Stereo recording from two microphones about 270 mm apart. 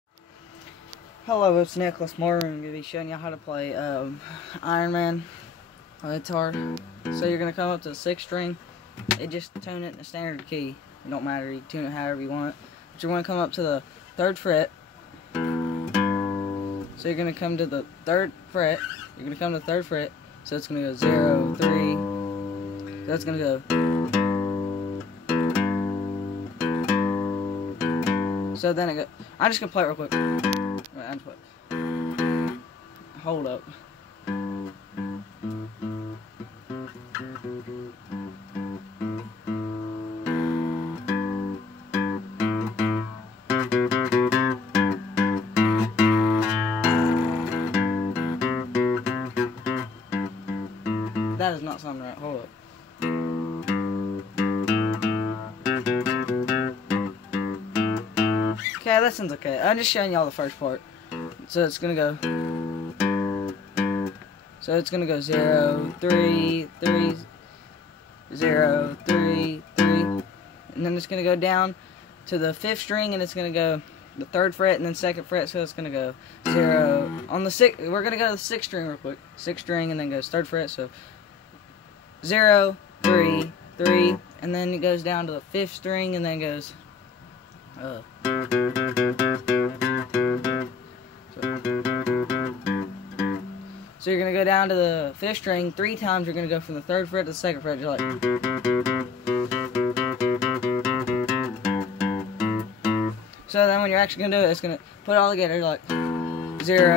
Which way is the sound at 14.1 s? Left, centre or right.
Centre.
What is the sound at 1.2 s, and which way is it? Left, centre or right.
Speech, centre.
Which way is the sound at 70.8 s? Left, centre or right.
Left.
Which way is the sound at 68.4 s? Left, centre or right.
Centre.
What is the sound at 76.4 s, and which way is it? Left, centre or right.
Music, centre.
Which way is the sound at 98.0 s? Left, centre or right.
Centre.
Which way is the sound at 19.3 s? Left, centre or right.
Left.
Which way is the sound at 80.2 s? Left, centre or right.
Left.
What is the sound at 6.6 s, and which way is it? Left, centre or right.
Speech, centre.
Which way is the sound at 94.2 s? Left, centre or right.
Left.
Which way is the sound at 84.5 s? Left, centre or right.
Left.